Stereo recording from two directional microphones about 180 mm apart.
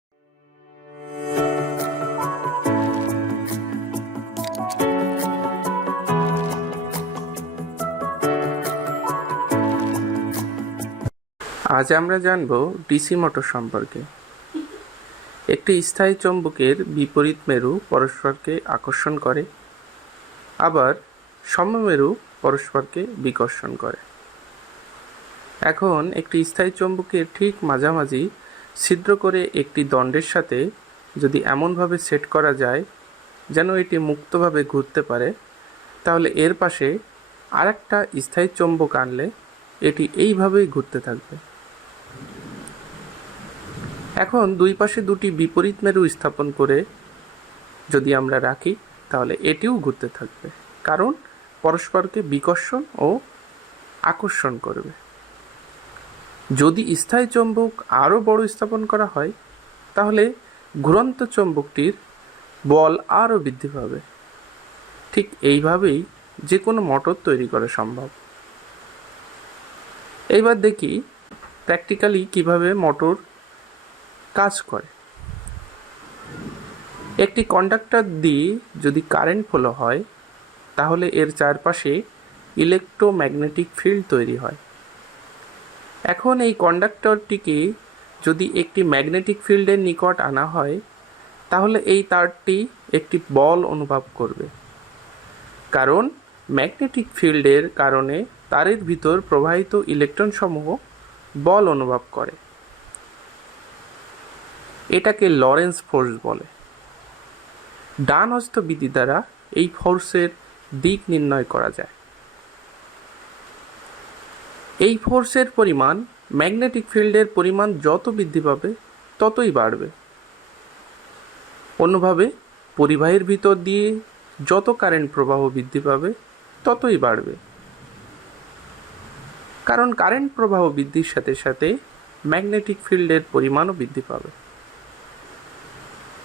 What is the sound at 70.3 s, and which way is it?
Speech, 25° right (ahead or behind).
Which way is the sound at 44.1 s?
25° right (ahead or behind).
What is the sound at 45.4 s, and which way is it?
Speech, 20° right (ahead or behind).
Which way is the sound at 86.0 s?
25° right (ahead or behind).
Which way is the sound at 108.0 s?
30° right (ahead or behind).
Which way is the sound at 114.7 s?
25° right (ahead or behind).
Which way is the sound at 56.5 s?
25° right (ahead or behind).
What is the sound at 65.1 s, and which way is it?
Speech, 25° right (ahead or behind).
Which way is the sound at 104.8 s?
30° right (ahead or behind).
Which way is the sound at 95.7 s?
25° right (ahead or behind).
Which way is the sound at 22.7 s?
25° right (ahead or behind).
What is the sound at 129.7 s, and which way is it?
Speech, 20° right (ahead or behind).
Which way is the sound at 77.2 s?
25° right (ahead or behind).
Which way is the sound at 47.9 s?
20° right (ahead or behind).